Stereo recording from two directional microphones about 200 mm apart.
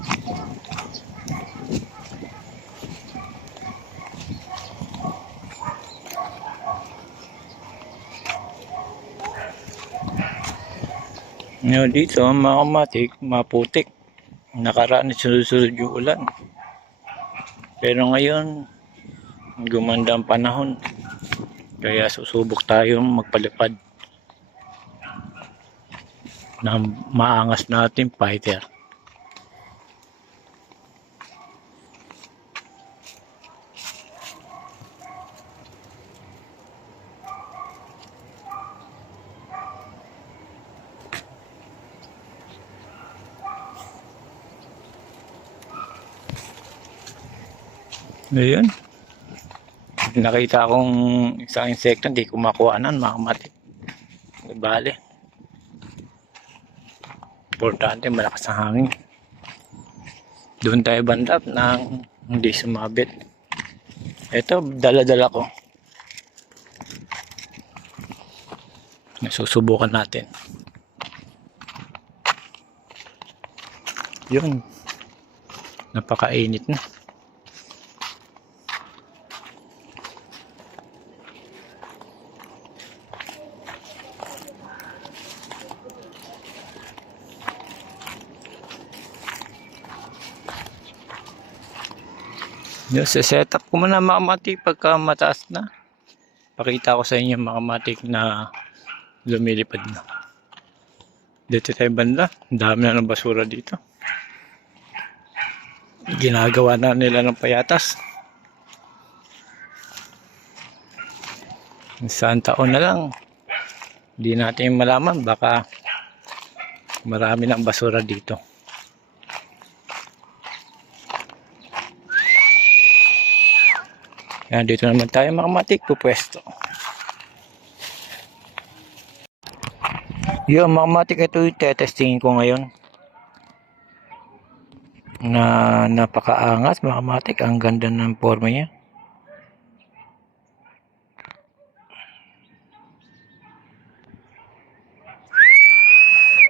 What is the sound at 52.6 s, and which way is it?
Speech, 25° right (ahead or behind).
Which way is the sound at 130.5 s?
20° right (ahead or behind).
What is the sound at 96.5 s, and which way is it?
A man's voice, 20° right (ahead or behind).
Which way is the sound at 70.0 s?
15° right (ahead or behind).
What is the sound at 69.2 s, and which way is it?
Speech, 5° right (ahead or behind).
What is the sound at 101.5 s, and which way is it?
Speech, 15° right (ahead or behind).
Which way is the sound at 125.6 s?
10° right (ahead or behind).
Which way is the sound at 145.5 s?
5° right (ahead or behind).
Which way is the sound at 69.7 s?
30° right (ahead or behind).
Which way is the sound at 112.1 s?
15° right (ahead or behind).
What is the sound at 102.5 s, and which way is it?
A man's voice, 15° right (ahead or behind).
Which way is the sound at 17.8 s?
20° right (ahead or behind).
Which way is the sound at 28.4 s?
Centre (ahead or behind).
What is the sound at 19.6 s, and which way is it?
Speech, 10° right (ahead or behind).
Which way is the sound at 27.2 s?
20° right (ahead or behind).